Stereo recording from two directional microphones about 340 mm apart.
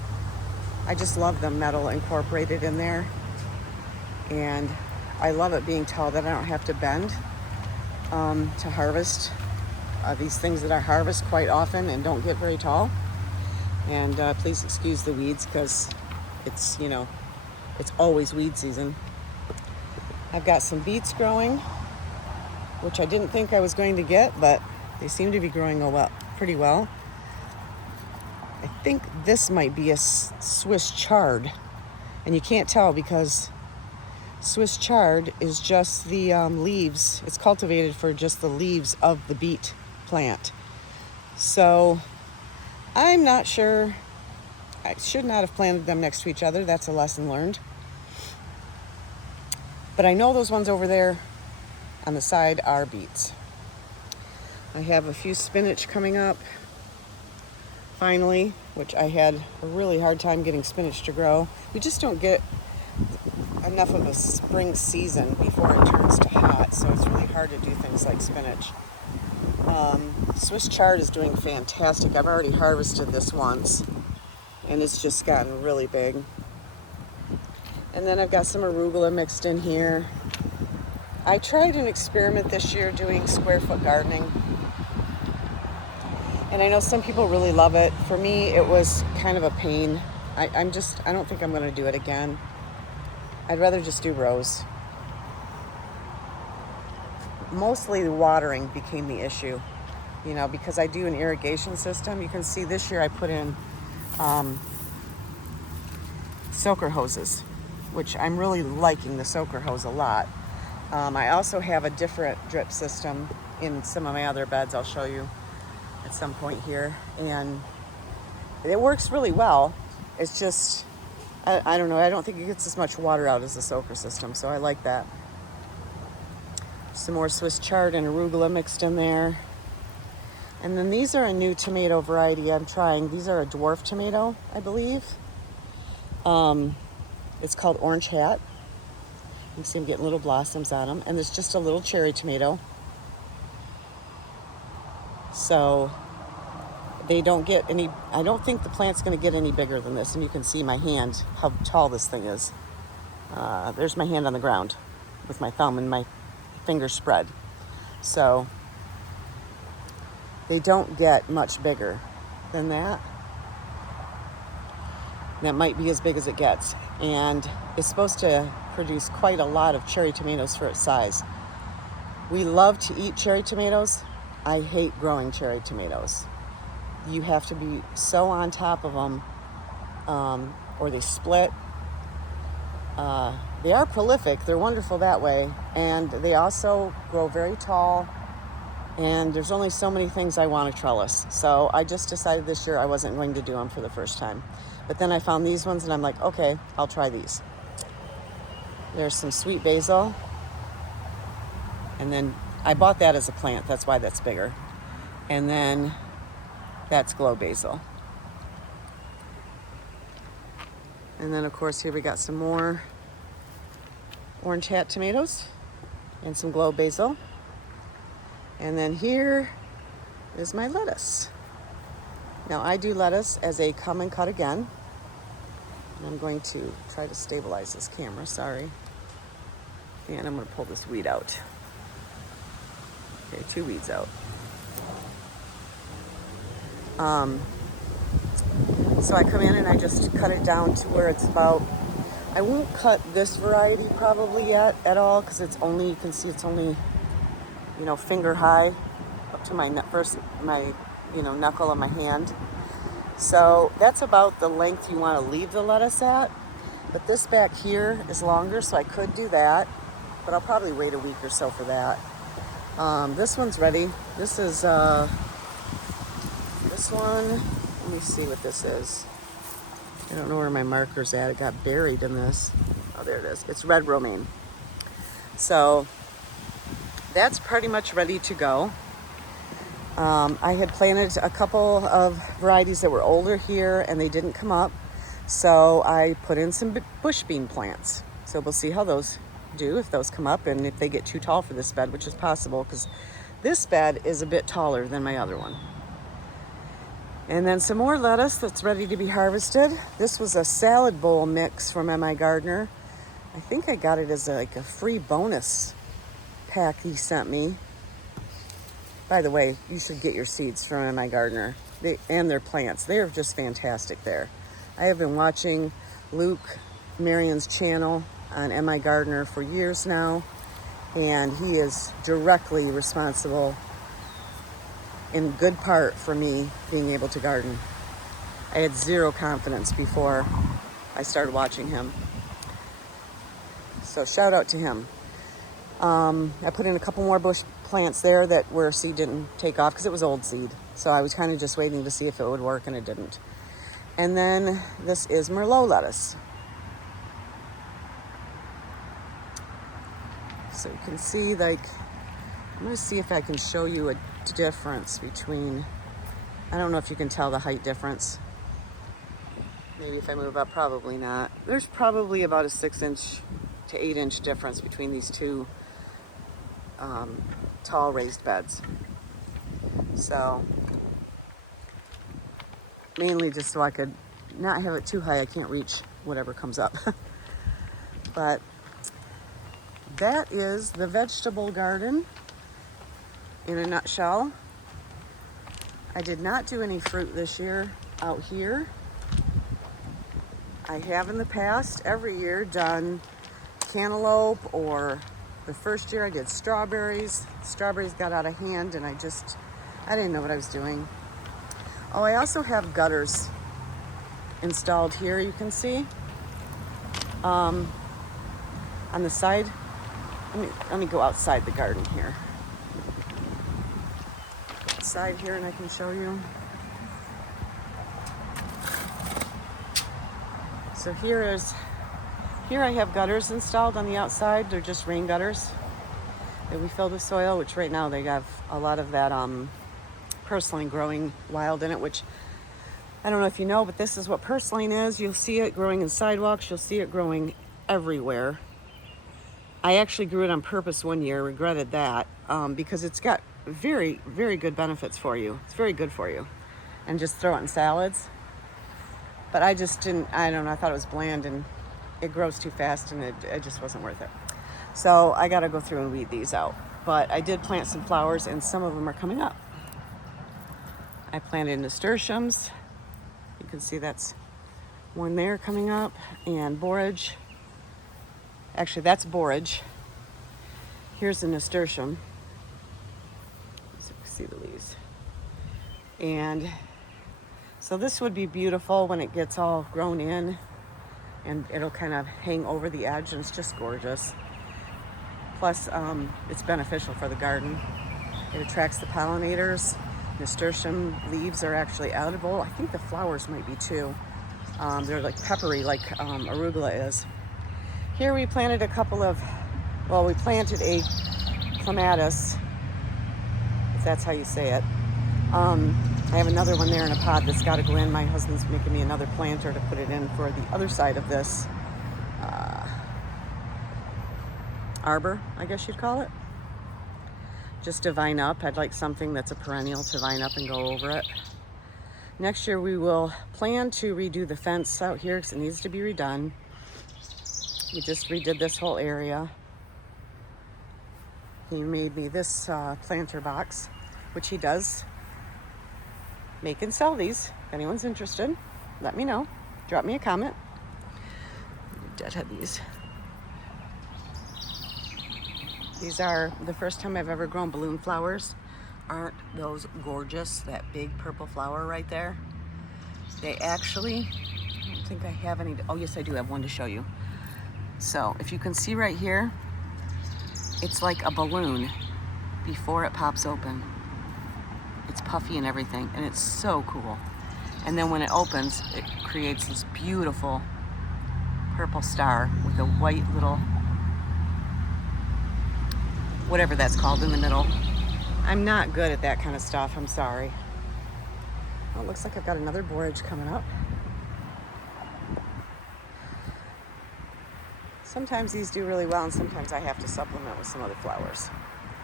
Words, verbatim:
I just love the metal incorporated in there. And I love it being tall that I don't have to bend um, to harvest uh, these things that I harvest quite often and don't get very tall. And uh, please excuse the weeds because it's, you know, it's always weed season. I've got some beets growing, which I didn't think I was going to get, but they seem to be growing well, pretty well. I think this might be a Swiss chard, and you can't tell because Swiss chard is just the um, leaves. It's cultivated for just the leaves of the beet plant. So I'm not sure. I should not have planted them next to each other. That's a lesson learned. But I know those ones over there on the side are beets. I have a few spinach coming up, finally, which I had a really hard time getting spinach to grow. We just don't get enough of a spring season before it turns to hot, so it's really hard to do things like spinach. Um, Swiss chard is doing fantastic. I've already harvested this once, and it's just gotten really big. And then I've got some arugula mixed in here. I tried an experiment this year doing square foot gardening, and I know some people really love it. For me, it was kind of a pain. I, I'm just, I don't think I'm going to do it again. I'd rather just do rows. Mostly the watering became the issue, you know, because I do an irrigation system. You can see this year I put in um, soaker hoses, which I'm really liking the soaker hose a lot. Um, I also have a different drip system in some of my other beds. I'll show you at some point here. And it works really well. It's just, I, I don't know, I don't think it gets as much water out as the soaker system, so I like that. Some more Swiss chard and arugula mixed in there. And then these are a new tomato variety I'm trying. These are a dwarf tomato, I believe. Um, it's called Orange Hat. You can see I'm getting little blossoms on them. And it's just a little cherry tomato. So they don't get any, I don't think the plant's going to get any bigger than this. And you can see my hand, how tall this thing is. Uh, there's my hand on the ground with my thumb and my finger spread. So they don't get much bigger than that. That might be as big as it gets. And it's supposed to produce quite a lot of cherry tomatoes for its size. We love to eat cherry tomatoes. I hate growing cherry tomatoes. You have to be so on top of them, um, or they split. Uh, they are prolific. They're wonderful that way. And they also grow very tall. And there's only so many things I want to trellis. So I just decided this year I wasn't going to do them for the first time. But then I found these ones and I'm like, okay, I'll try these. There's some sweet basil. And then I bought that as a plant. That's why that's bigger. And then that's glow basil. And then of course here we got some more orange hat tomatoes and some glow basil. And then here is my lettuce. Now I do lettuce as a come and cut again. And I'm going to try to stabilize this camera, sorry. And I'm going to pull this weed out. Okay, two weeds out. Um, so I come in and I just cut it down to where it's about, I won't cut this variety probably yet at all because it's only, you can see it's only, you know, finger high up to my first, my, you know, knuckle of my hand. So that's about the length you want to leave the lettuce at. But this back here is longer, so I could do that. But I'll probably wait a week or so for that. Um, this one's ready. This is, uh, this one, let me see what this is. I don't know where my marker's at. It got buried in this. Oh, there it is. It's red romaine. So that's pretty much ready to go. Um, I had planted a couple of varieties that were older here and they didn't come up. So I put in some bush bean plants. So we'll see how those do, if those come up and if they get too tall for this bed, which is possible because this bed is a bit taller than my other one. And then some more lettuce that's ready to be harvested. This was a salad bowl mix from M I Gardener. I think I got it as a, like a free bonus pack he sent me. By the way, you should get your seeds from M I Gardener they, and their plants. They're just fantastic there. I have been watching Luke Marion's channel on M I Gardener for years now, and he is directly responsible in good part for me being able to garden. I had zero confidence before I started watching him. So shout out to him. Um, I put in a couple more bush plants there that where seed didn't take off because it was old seed. So I was kind of just waiting to see if it would work, and it didn't. And then this is Merlot lettuce. So you can see, like, I'm gonna see if I can show you a difference between, I don't know if you can tell the height difference. Maybe if I move up, probably not. There's probably about a six inch to eight inch difference between these two um, tall raised beds. So mainly just so I could not have it too high, I can't reach whatever comes up. But that is the vegetable garden in a nutshell. I did not do any fruit this year out here. I have in the past every year done cantaloupe, or the first year I did strawberries. Strawberries got out of hand and I just, I didn't know what I was doing. Oh, I also have gutters installed here, you can see. Um, on the side, let me, let me go outside the garden here. Outside here and I can show you. So here is, here I have gutters installed on the outside. They're just rain gutters that we fill with soil, which right now they have a lot of that um, purslane growing wild in it, which I don't know if you know, but this is what purslane is. You'll see it growing in sidewalks. You'll see it growing everywhere. I actually grew it on purpose one year, regretted that, um, because it's got very, very good benefits for you. It's very good for you. And just throw it in salads. But I just didn't, I don't know, I thought it was bland and it grows too fast and it, it just wasn't worth it. So I gotta go through and weed these out. But I did plant some flowers and some of them are coming up. I planted nasturtiums. You can see that's one there coming up, and borage. Actually, that's borage. Here's a nasturtium. So you can see the leaves. And so this would be beautiful when it gets all grown in, and it'll kind of hang over the edge, and it's just gorgeous. Plus, um, it's beneficial for the garden. It attracts the pollinators. Nasturtium leaves are actually edible. I think the flowers might be too. Um, they're like peppery, like um, arugula is. Here we planted a couple of, well, we planted a clematis, if that's how you say it. Um, I have another one there in a pot that's got to go in. My husband's making me another planter to put it in for the other side of this uh, arbor, I guess you'd call it. Just to vine up. I'd like something that's a perennial to vine up and go over it. Next year we will plan to redo the fence out here because it needs to be redone. We just redid this whole area. He made me this uh, planter box, which he does make and sell these. If anyone's interested, let me know. Drop me a comment. Deadhead these. These are the first time I've ever grown balloon flowers. Aren't those gorgeous? That big purple flower right there. They actually, I don't think I have any. Oh yes, I do have one to show you. So if you can see right here, it's like a balloon before it pops open. It's puffy and everything, and it's so cool. And then when it opens, it creates this beautiful purple star with a white little, whatever that's called, in the middle. I'm not good at that kind of stuff, I'm sorry. Well, it looks like I've got another borage coming up. Sometimes these do really well, and sometimes I have to supplement with some other flowers.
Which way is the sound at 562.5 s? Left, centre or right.
Centre.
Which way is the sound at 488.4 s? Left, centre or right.
Centre.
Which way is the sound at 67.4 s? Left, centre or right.
Left.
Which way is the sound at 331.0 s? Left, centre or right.
Centre.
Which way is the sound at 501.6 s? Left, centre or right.
Centre.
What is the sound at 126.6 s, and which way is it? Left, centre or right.
Speech, centre.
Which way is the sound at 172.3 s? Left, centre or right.
Centre.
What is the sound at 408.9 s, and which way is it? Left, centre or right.
Speech, centre.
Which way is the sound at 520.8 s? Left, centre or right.
Centre.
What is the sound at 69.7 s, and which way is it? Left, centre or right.
Speech, centre.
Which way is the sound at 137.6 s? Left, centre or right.
Centre.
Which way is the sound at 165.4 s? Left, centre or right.
Centre.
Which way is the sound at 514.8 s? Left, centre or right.
Centre.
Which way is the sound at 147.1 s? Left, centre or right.
Centre.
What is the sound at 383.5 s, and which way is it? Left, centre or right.
Speech, centre.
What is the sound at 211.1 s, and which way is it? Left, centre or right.
Speech, centre.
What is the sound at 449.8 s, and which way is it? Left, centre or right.
Speech, centre.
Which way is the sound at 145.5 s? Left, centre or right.
Centre.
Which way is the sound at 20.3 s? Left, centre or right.
Centre.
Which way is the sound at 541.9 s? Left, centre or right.
Centre.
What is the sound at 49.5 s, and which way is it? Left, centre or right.
Speech, centre.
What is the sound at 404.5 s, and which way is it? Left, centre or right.
Speech, centre.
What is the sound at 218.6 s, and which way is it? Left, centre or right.
Speech, centre.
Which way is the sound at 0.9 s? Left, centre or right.
Centre.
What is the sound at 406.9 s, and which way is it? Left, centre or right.
Vehicle, centre.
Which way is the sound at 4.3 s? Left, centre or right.
Centre.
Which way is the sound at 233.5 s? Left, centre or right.
Centre.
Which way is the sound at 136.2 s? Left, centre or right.
Centre.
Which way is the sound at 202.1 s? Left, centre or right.
Centre.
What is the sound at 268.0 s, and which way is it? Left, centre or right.
Speech, centre.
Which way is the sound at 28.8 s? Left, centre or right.
Left.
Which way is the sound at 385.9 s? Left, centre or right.
Centre.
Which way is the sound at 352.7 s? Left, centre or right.
Centre.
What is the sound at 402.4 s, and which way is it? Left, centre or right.
Speech, centre.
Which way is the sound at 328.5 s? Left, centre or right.
Centre.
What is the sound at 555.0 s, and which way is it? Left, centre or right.
Speech, centre.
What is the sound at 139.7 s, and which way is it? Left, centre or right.
Speech, centre.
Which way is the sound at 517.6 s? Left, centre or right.
Centre.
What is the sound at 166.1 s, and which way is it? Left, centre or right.
Speech, centre.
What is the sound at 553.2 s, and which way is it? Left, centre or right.
Speech, centre.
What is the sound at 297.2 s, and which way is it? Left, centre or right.
Speech, centre.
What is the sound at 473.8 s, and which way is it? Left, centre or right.
Whispering, centre.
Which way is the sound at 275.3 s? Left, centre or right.
Centre.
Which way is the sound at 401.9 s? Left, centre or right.
Centre.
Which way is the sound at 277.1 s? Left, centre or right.
Centre.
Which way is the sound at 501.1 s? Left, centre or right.
Left.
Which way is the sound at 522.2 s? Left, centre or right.
Centre.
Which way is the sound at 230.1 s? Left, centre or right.
Centre.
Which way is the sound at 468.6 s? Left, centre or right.
Centre.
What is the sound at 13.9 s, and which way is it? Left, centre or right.
Speech, centre.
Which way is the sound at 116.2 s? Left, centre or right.
Centre.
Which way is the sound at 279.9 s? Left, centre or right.
Centre.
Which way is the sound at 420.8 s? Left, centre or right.
Centre.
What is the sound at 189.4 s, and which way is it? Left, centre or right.
Speech, centre.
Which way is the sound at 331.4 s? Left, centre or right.
Centre.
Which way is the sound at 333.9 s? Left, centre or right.
Centre.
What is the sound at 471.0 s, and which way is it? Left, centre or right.
Speech, centre.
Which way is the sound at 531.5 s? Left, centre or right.
Centre.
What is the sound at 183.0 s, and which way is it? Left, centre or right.
Speech, centre.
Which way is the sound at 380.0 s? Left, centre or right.
Centre.